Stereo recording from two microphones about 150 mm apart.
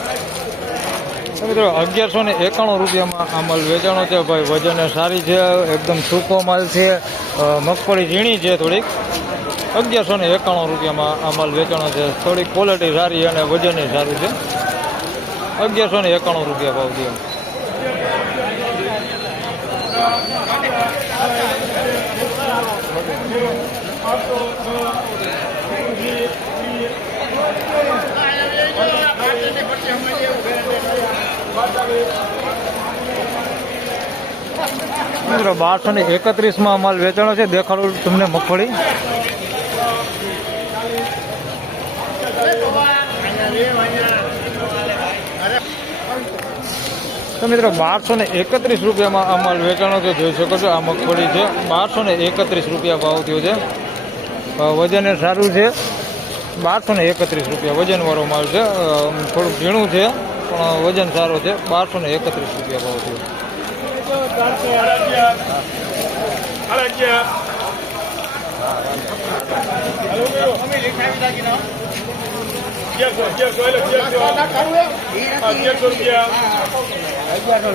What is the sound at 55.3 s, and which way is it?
Speech, 20° right (ahead or behind).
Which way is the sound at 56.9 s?
10° right (ahead or behind).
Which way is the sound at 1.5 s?
5° right (ahead or behind).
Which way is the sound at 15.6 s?
5° right (ahead or behind).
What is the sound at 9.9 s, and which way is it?
Speech, centre (ahead or behind).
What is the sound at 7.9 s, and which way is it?
Speech, 10° right (ahead or behind).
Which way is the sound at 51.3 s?
Centre (ahead or behind).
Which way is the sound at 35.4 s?
20° right (ahead or behind).